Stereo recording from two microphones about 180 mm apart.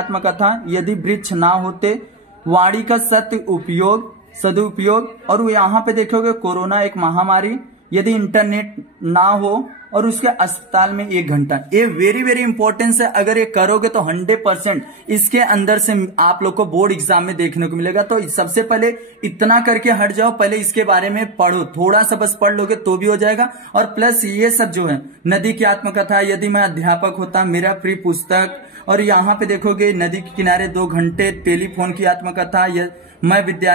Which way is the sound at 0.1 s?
35° right (ahead or behind).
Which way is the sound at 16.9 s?
50° right (ahead or behind).